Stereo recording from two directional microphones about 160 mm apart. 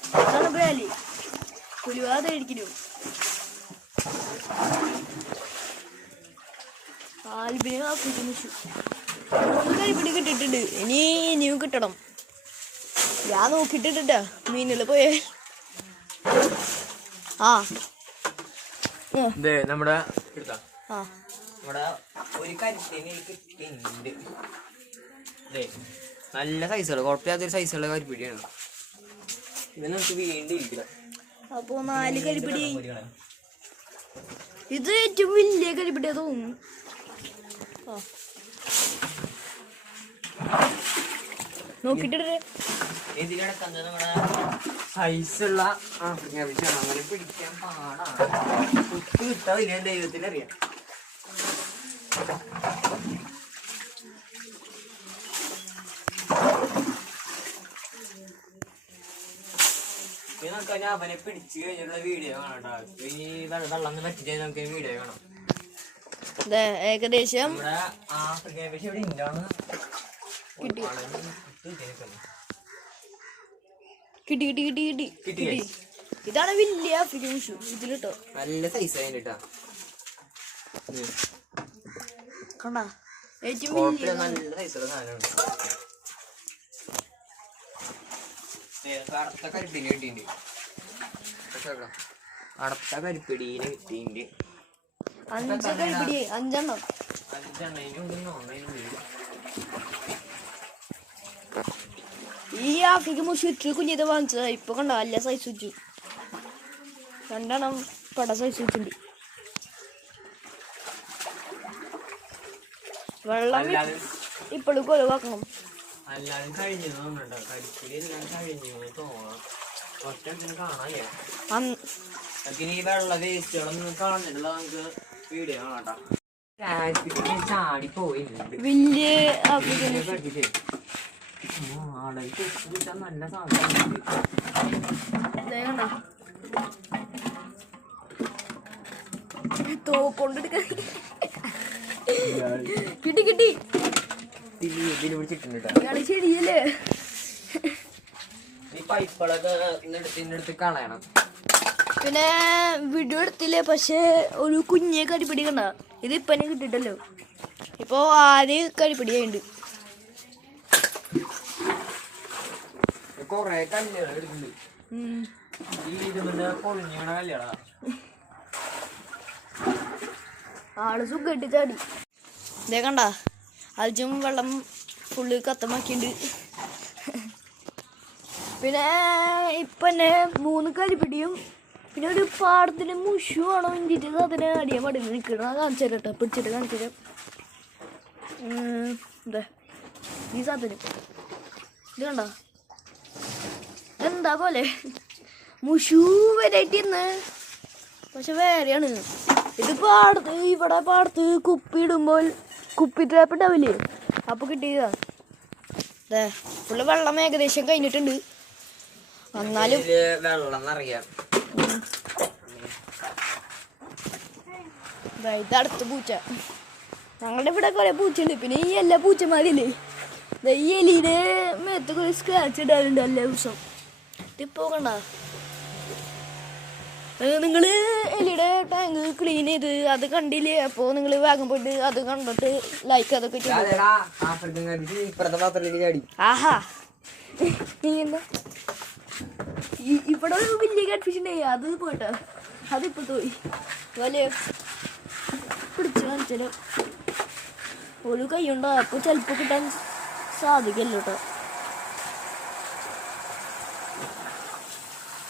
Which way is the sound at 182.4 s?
Centre (ahead or behind).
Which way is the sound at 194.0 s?
5° left (ahead or behind).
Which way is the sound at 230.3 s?
15° left (ahead or behind).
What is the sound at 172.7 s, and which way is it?
Speech, centre (ahead or behind).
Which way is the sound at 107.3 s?
Centre (ahead or behind).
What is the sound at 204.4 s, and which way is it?
A woman's voice, 10° left (ahead or behind).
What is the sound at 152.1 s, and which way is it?
Speech, 10° left (ahead or behind).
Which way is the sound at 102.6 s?
10° left (ahead or behind).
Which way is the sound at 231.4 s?
10° left (ahead or behind).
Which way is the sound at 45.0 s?
10° left (ahead or behind).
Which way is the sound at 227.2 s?
5° left (ahead or behind).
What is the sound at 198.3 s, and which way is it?
Speech, 15° left (ahead or behind).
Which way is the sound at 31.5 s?
5° right (ahead or behind).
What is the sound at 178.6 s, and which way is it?
Speech, 20° left (ahead or behind).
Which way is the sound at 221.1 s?
15° left (ahead or behind).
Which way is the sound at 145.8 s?
15° left (ahead or behind).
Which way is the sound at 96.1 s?
15° left (ahead or behind).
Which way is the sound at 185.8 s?
30° left (ahead or behind).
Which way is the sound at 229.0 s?
Centre (ahead or behind).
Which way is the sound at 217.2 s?
40° left (ahead or behind).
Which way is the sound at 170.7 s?
15° left (ahead or behind).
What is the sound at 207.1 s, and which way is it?
Speech, 20° left (ahead or behind).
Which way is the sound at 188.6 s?
15° left (ahead or behind).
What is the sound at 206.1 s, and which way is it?
Speech, 5° right (ahead or behind).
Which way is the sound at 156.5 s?
15° left (ahead or behind).